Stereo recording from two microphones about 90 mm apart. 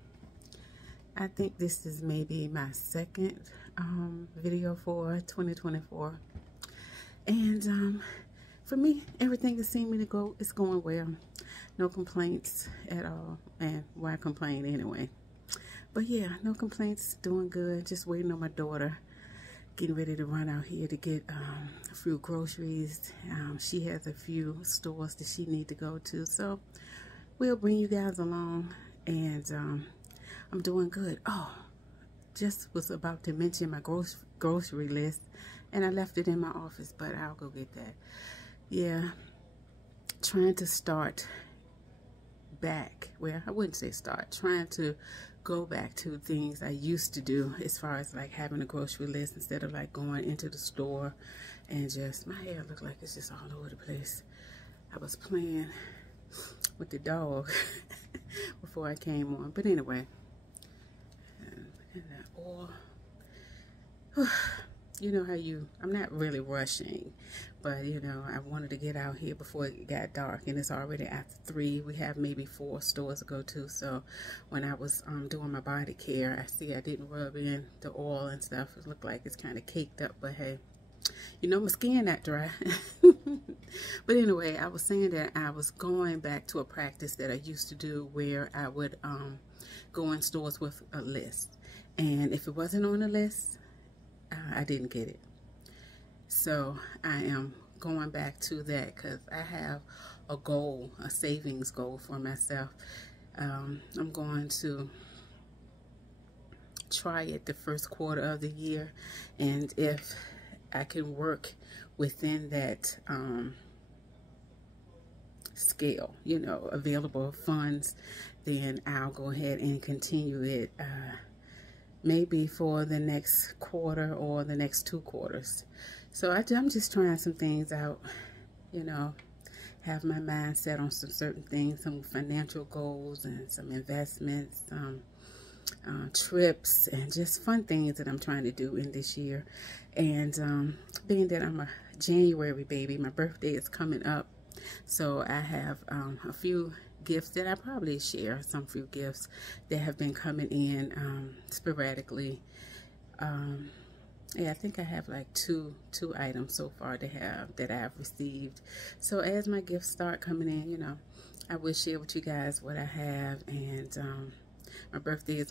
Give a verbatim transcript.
I think this is maybe my second um, video for twenty twenty-four. And um, for me, everything is seeming to go, it's going well. No complaints at all. And why complain anyway? But yeah, no complaints, doing good. Just waiting on my daughter, getting ready to run out here to get um, a few groceries. Um, she has a few stores that she needs to go to. So we'll bring you guys along. And um, I'm doing good. Oh, just was about to mention my gross grocery list. And I left it in my office, but I'll go get that. Yeah, trying to start back. Well, I wouldn't say start. Trying to go back to things I used to do as far as like having a grocery list instead of like going into the store and just, my hair look like it's just all over the place. I was playing with the dog before I came on. But anyway, and, and that oil. You know how you, I'm not really rushing, but you know, I wanted to get out here before it got dark, and it's already after three. We have maybe four stores to go to. So when I was um, doing my body care, I see I didn't rub in the oil and stuff. It looked like it's kind of caked up, but hey, you know, my skin not dry. But anyway, I was saying that I was going back to a practice that I used to do where I would um, go in stores with a list. And if it wasn't on the list, Uh, I didn't get it. So I am going back to that because I have a goal, a savings goal for myself. Um, I'm going to try it the first quarter of the year, and if I can work within that um, scale, you know, available funds, then I'll go ahead and continue it. Uh, maybe for the next quarter or the next two quarters. So I, I'm just trying some things out, you know, have my mind set on some certain things, some financial goals and some investments, some uh, trips, and just fun things that I'm trying to do in this year. And um, being that I'm a January baby, my birthday is coming up, so I have um, a few gifts that I probably share, some few gifts that have been coming in um, sporadically. Um, yeah, I think I have like two two items so far to have that I've received. So as my gifts start coming in, you know, I will share with you guys what I have. And um, my birthday is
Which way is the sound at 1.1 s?
35° left (ahead or behind).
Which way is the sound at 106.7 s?
45° left (ahead or behind).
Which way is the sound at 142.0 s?
40° left (ahead or behind).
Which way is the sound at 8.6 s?
40° left (ahead or behind).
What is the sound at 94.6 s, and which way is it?
Speech, 40° left (ahead or behind).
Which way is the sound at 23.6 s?
35° left (ahead or behind).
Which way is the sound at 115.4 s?
45° left (ahead or behind).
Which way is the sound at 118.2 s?
40° left (ahead or behind).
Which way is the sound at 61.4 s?
40° left (ahead or behind).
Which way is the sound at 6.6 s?
40° left (ahead or behind).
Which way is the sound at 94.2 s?
40° left (ahead or behind).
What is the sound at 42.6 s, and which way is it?
Speech, 35° left (ahead or behind).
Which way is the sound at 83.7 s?
40° left (ahead or behind).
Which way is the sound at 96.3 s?
45° left (ahead or behind).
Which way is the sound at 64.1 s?
40° left (ahead or behind).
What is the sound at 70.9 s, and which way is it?
A woman's voice, 35° left (ahead or behind).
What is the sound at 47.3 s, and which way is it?
Speech, 35° left (ahead or behind).